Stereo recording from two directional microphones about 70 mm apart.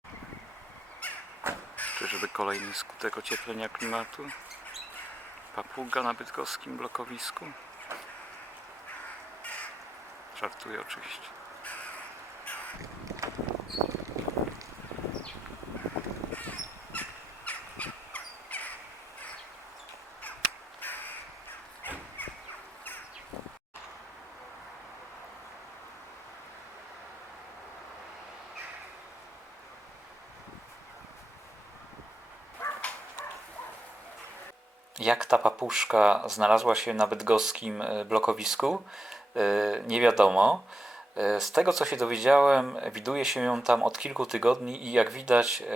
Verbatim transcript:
Czyżby kolejny skutek ocieplenia klimatu? Papuga na bydgoskim blokowisku? Żartuję oczywiście. Jak ta papuszka znalazła się na bydgoskim blokowisku? Nie wiadomo. Z tego, co się dowiedziałem, widuje się ją tam od kilku tygodni i jak widać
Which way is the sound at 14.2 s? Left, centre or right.
Right.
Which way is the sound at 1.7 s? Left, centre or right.
Left.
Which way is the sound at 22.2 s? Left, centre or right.
Left.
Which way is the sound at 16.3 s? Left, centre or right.
Left.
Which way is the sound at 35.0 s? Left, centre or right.
Centre.